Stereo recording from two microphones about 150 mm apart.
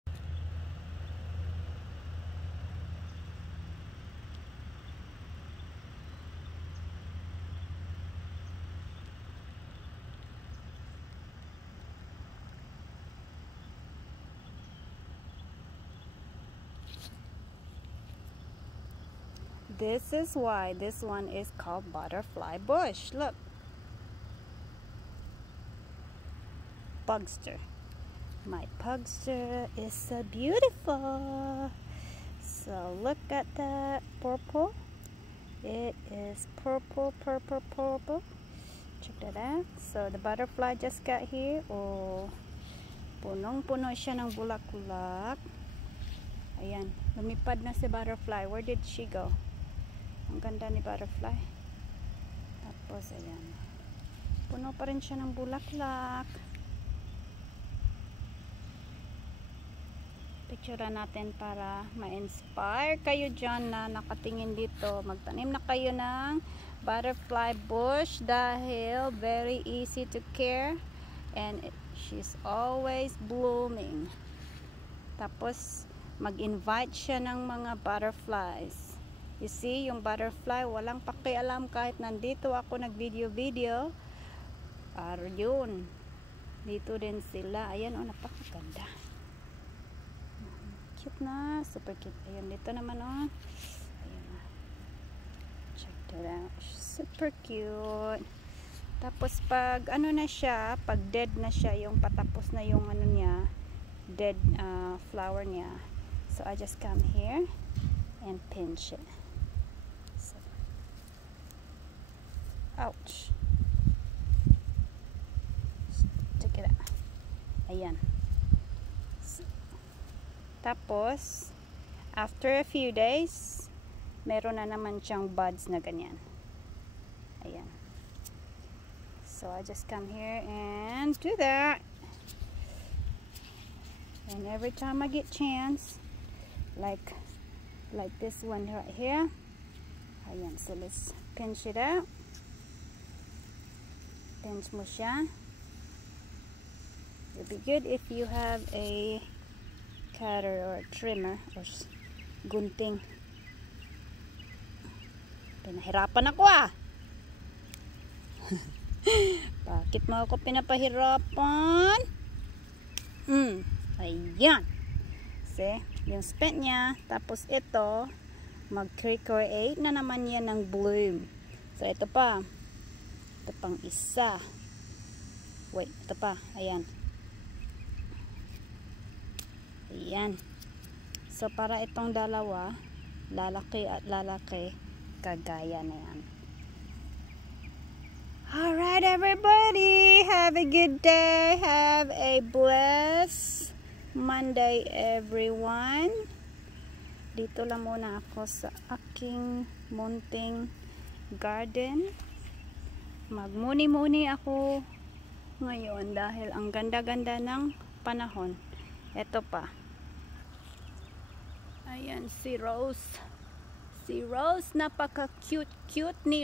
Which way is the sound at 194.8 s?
30° right (ahead or behind).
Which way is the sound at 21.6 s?
5° right (ahead or behind).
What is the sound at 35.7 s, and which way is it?
Speech, 15° right (ahead or behind).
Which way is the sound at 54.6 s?
5° right (ahead or behind).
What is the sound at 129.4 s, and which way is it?
Speech, 5° right (ahead or behind).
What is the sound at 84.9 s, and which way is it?
Speech, 5° right (ahead or behind).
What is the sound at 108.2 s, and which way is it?
Speech, 10° right (ahead or behind).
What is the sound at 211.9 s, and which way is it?
Speech, 10° left (ahead or behind).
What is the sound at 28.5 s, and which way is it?
Speech, 5° right (ahead or behind).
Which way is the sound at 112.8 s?
5° right (ahead or behind).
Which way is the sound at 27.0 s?
15° right (ahead or behind).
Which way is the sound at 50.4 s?
Centre (ahead or behind).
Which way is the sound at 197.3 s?
25° right (ahead or behind).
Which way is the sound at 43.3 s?
15° right (ahead or behind).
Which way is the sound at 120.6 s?
5° right (ahead or behind).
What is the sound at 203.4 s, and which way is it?
Speech, centre (ahead or behind).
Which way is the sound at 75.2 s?
5° right (ahead or behind).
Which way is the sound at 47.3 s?
20° right (ahead or behind).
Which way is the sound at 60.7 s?
10° right (ahead or behind).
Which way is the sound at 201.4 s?
10° right (ahead or behind).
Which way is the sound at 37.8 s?
20° right (ahead or behind).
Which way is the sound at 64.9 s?
10° right (ahead or behind).